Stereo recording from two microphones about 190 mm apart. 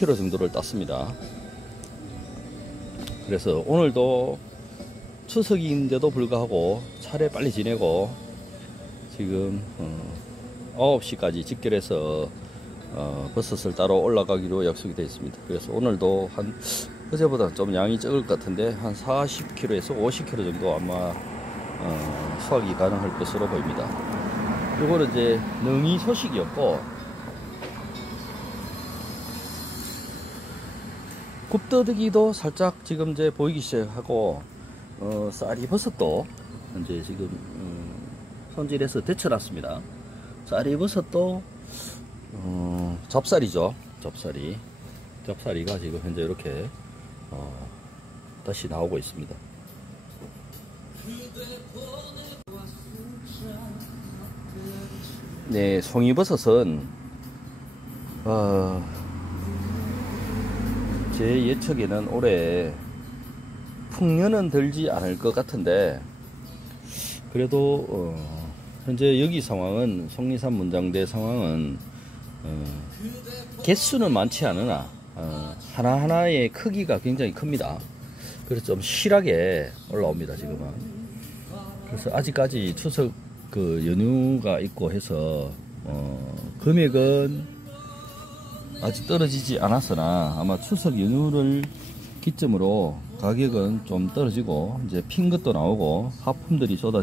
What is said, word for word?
킬로미터 정도를 땄습니다. 그래서 오늘도 추석인데도 불구하고 차례 빨리 지내고 지금 어, 아홉 시까지 직결해서 어, 버섯을 따러 올라가기로 약속이 되어 있습니다. 그래서 오늘도 한 어제보다 좀 양이 적을 것 같은데 한 사십 킬로미터에서 오십 킬로미터 정도 아마 어, 수확이 가능할 것으로 보입니다. 이거는 이제 능이 소식이었고, 굽더득이도 살짝 지금 이제 보이기 시작하고, 어, 쌀이 버섯도 이제 지금 음, 손질해서 데쳐놨습니다. 쌀이 버섯도 어, 잡쌀이죠. 잡쌀이 잡쌀이가 지금 현재 이렇게 어, 다시 나오고 있습니다. 네, 송이버섯은 어, 제 예측에는 올해 풍년은 들지 않을 것 같은데, 그래도 어, 현재 여기 상황은 속리산 문장대 상황은 어, 개수는 많지 않으나 어, 하나하나의 크기가 굉장히 큽니다. 그래서 좀 실하게 올라옵니다, 지금은. 그래서 아직까지 추석 그 연휴가 있고 해서 어, 금액은 아직 떨어지지 않았으나 아마 추석 연휴를 기점으로 가격은 좀 떨어지고 이제 핀 것도 나오고 하품들이 쏟아지고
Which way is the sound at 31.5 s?
10° right (ahead or behind).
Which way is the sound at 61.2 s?
5° right (ahead or behind).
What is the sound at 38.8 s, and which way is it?
Speech, 10° right (ahead or behind).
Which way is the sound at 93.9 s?
Centre (ahead or behind).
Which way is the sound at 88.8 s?
Centre (ahead or behind).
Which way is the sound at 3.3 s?
Centre (ahead or behind).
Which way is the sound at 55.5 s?
Centre (ahead or behind).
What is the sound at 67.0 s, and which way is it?
Speech, 5° right (ahead or behind).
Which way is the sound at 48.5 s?
10° right (ahead or behind).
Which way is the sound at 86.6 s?
10° right (ahead or behind).